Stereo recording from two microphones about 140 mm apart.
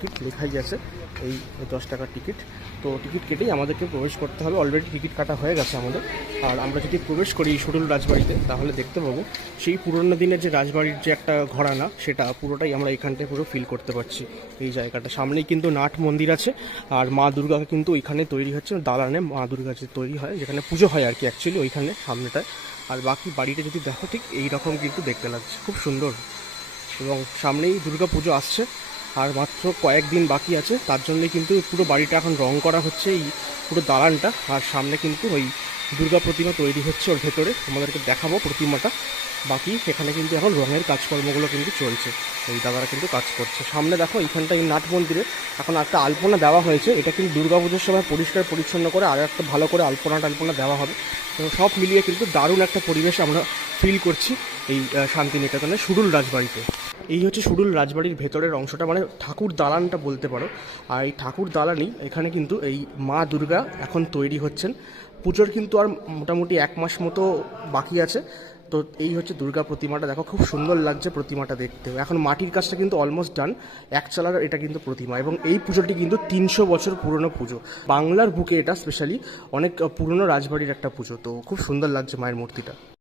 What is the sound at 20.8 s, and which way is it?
Speech, 45° right (ahead or behind).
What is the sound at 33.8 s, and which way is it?
Speech, 50° right (ahead or behind).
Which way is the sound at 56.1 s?
40° right (ahead or behind).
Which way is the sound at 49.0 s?
25° right (ahead or behind).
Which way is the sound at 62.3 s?
40° right (ahead or behind).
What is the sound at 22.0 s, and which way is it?
Speech, 25° right (ahead or behind).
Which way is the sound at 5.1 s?
30° right (ahead or behind).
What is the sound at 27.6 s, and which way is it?
Speech, 40° right (ahead or behind).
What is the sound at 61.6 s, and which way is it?
Speech, 30° right (ahead or behind).